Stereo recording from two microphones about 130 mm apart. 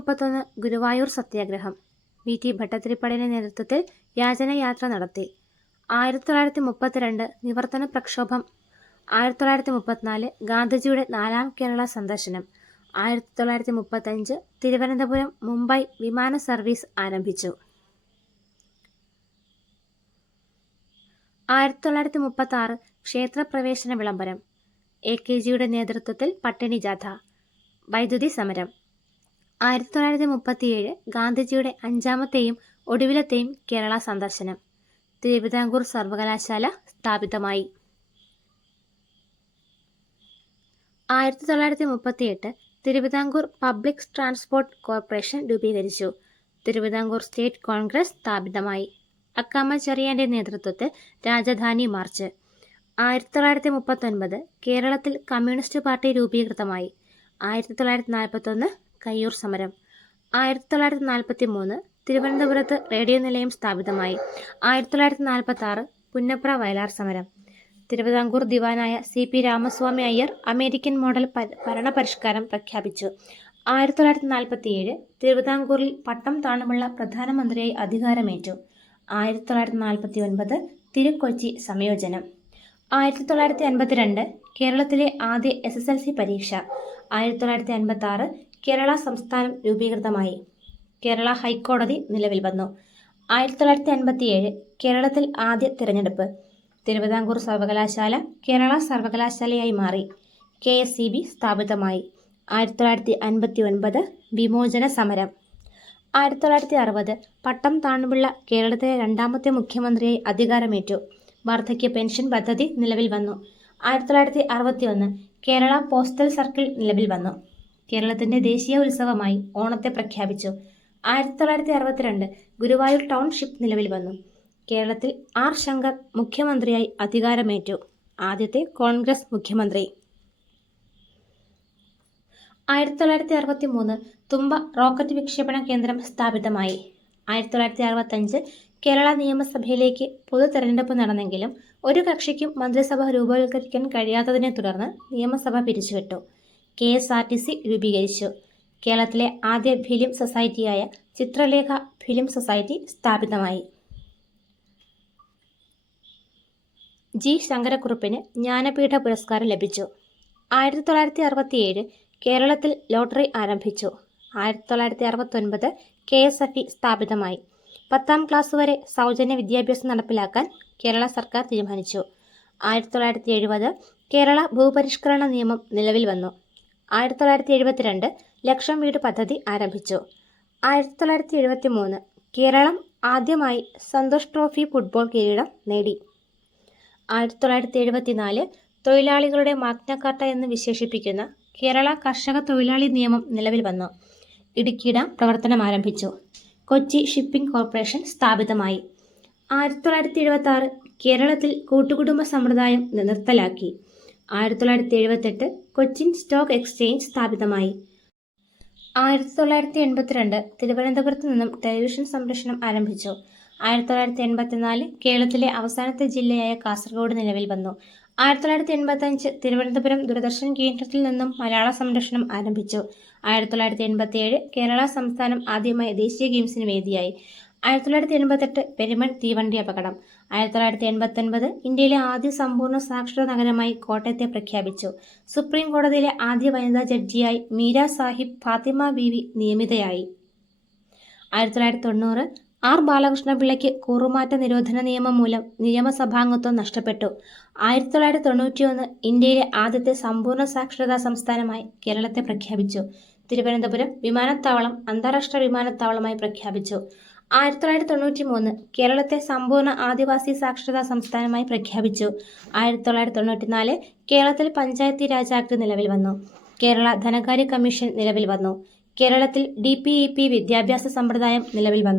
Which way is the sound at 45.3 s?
10° left (ahead or behind).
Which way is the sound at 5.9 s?
15° left (ahead or behind).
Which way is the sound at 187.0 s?
5° left (ahead or behind).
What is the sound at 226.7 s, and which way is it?
A woman's voice, 10° left (ahead or behind).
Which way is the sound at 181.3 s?
15° left (ahead or behind).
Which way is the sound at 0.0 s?
15° left (ahead or behind).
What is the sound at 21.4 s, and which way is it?
Speech, 10° left (ahead or behind).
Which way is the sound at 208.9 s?
20° left (ahead or behind).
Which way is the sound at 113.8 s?
10° left (ahead or behind).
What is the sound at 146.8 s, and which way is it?
A woman's voice, 10° left (ahead or behind).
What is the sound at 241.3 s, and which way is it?
A woman's voice, 10° left (ahead or behind).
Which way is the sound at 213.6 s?
10° left (ahead or behind).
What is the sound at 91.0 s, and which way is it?
A woman's voice, 5° left (ahead or behind).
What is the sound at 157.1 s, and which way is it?
A woman's voice, 10° left (ahead or behind).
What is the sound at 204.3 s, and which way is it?
A woman's voice, 10° left (ahead or behind).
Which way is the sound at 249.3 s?
5° left (ahead or behind).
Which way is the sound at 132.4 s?
10° left (ahead or behind).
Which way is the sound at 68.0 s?
10° left (ahead or behind).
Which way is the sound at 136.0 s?
5° left (ahead or behind).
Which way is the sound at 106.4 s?
5° left (ahead or behind).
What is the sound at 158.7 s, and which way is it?
Speech, 5° left (ahead or behind).